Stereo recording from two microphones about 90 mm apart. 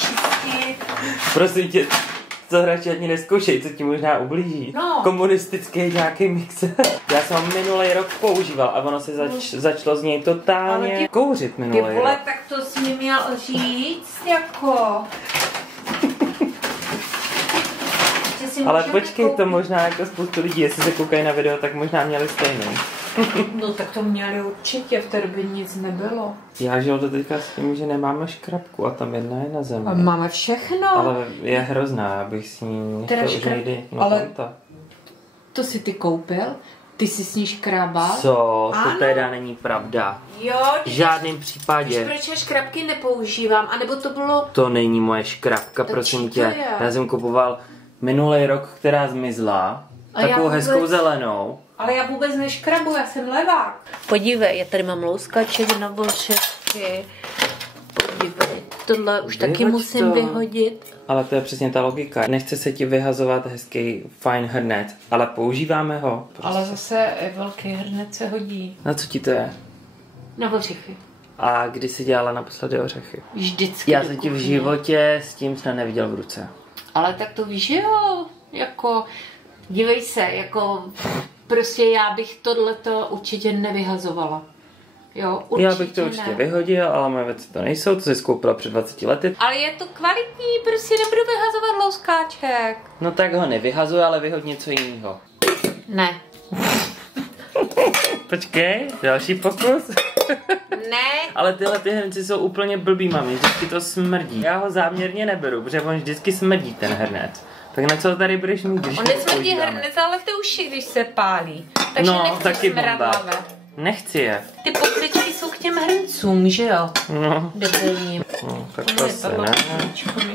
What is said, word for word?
Čistě. Prosím tě, to radši ani neskoušej, co ti možná ublíží. No. Komunistický nějaký mixer. Já jsem ho minulý rok používal a ono se zač začalo z něj totálně ti, kouřit minulý rok. Ty vole, tak to jsi mi měl říct, jako... Ale počkej, to možná jako spoustu lidí, jestli se koukají na video, tak možná měli stejný. No tak to měli určitě, v té době nic nebylo. Já žil do teďka s tím, že nemáme škrabku a tam jedna je na zemi. A máme všechno. Ale je hrozná, abych s ní nechtěl už nejdy. No ale to. to si ty koupil? Ty jsi s ní škrabal? Co? To teda není pravda. Jo. V žádném případě. Proč já škrabky nepoužívám? A nebo to bylo... To není moje škrabka, prosím tě. Já jsem kupoval minulý rok, která zmizla. A takovou vůbec, hezkou zelenou. Ale já vůbec neškrabu, já jsem levák. Podívej, já tady mám louskaček na vořečky. Podívej, tohle už Vyhoď taky musím to. vyhodit. Ale to je přesně ta logika. Nechce se ti vyhazovat hezký, fajn hrnet, ale používáme ho. Prostě. Ale zase velký hrnet se hodí. Na co ti to je? Na ořechy. A kdy jsi dělala naposledy ořechy? Vždycky. Já jsem ti v životě s tím snad neviděl v ruce. Ale tak to víš, jo, jako, dívej se, jako, prostě já bych tohleto určitě nevyhazovala. Jo, určitě Já bych to určitě ne. vyhodil, ale moje věci to nejsou, to jsi skoupila před dvaceti lety. Ale je to kvalitní, prostě nebudu vyhazovat louskáček. No tak ho nevyhazuj, ale vyhod něco jiného. Ne. Počkej, další pokus. Ne. Ale tyhle ty hrnci jsou úplně blbý, mami, vždycky to smrdí. Já ho záměrně neberu, protože on vždycky smrdí ten hrnec. Tak na co tady budeš mít, když on nesmrdí hrnec, ale ty uši, když se pálí. Takže no, nechci smradlavé. Nechci je. Ty pokličky jsou k těm hrncům, že jo? No. Debilním. No, tak to se ne.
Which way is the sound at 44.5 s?
15° left (ahead or behind).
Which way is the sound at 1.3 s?
10° left (ahead or behind).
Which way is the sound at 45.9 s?
30° left (ahead or behind).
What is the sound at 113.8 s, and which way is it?
Speech, 5° left (ahead or behind).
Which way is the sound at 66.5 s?
35° right (ahead or behind).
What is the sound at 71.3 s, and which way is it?
Speech, 15° left (ahead or behind).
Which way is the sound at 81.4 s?
50° right (ahead or behind).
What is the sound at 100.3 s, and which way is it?
Speech, 5° left (ahead or behind).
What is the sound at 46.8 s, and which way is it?
Speech, 10° left (ahead or behind).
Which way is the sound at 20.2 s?
10° left (ahead or behind).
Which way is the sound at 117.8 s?
15° right (ahead or behind).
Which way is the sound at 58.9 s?
45° left (ahead or behind).